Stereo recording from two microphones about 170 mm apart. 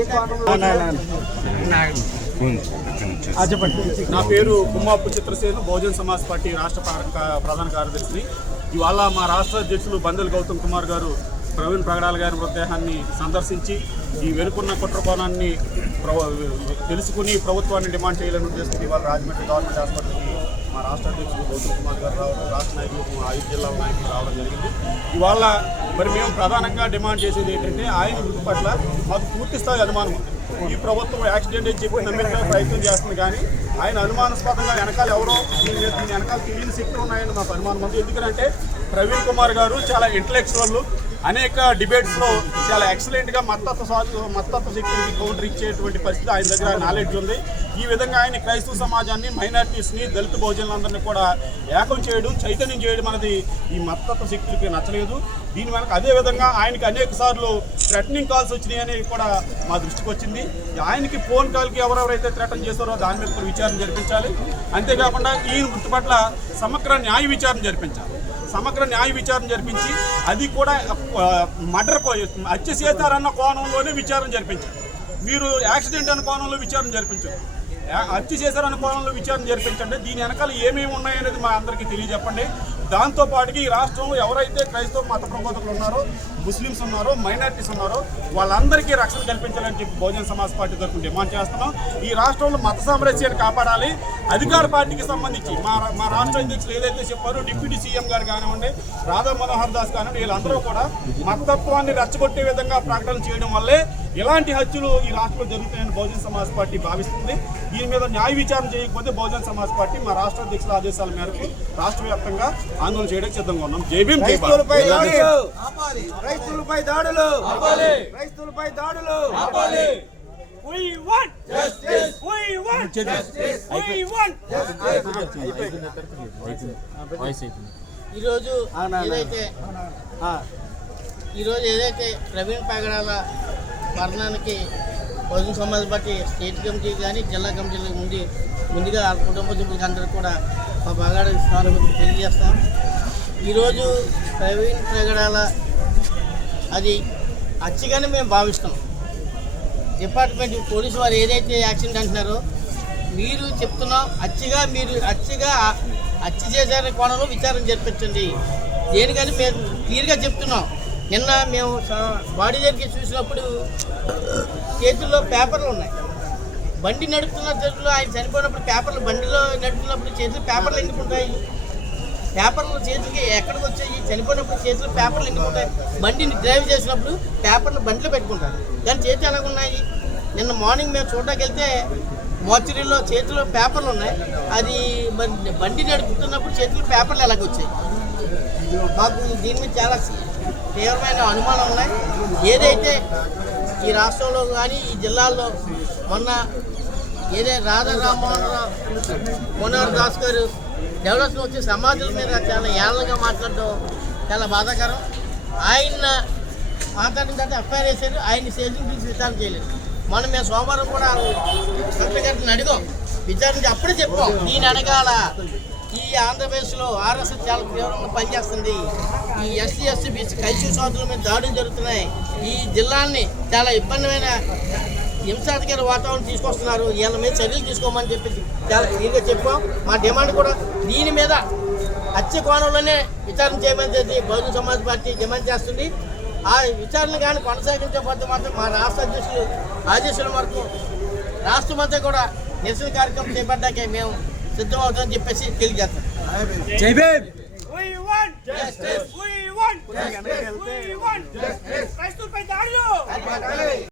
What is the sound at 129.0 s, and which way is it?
Speech, 10° right (ahead or behind).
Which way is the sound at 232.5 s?
15° right (ahead or behind).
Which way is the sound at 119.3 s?
30° right (ahead or behind).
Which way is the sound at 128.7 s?
10° left (ahead or behind).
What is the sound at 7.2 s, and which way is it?
A man's voice, 5° right (ahead or behind).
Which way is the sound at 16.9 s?
10° right (ahead or behind).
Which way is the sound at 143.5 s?
40° right (ahead or behind).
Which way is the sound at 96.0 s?
10° right (ahead or behind).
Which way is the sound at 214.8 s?
30° right (ahead or behind).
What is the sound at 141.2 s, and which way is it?
Speech, 5° right (ahead or behind).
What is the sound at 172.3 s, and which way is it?
Speech, 5° right (ahead or behind).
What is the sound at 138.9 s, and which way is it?
Speech, 5° right (ahead or behind).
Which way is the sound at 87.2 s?
15° right (ahead or behind).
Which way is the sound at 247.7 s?
30° right (ahead or behind).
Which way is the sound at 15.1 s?
Centre (ahead or behind).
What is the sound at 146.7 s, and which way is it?
Speech, 40° right (ahead or behind).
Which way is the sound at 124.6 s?
15° right (ahead or behind).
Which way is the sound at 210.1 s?
5° right (ahead or behind).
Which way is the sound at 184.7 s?
5° left (ahead or behind).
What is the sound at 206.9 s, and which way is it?
Speech, 20° left (ahead or behind).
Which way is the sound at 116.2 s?
5° left (ahead or behind).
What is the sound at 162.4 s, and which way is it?
Speech, 10° right (ahead or behind).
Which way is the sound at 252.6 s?
25° right (ahead or behind).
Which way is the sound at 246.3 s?
25° right (ahead or behind).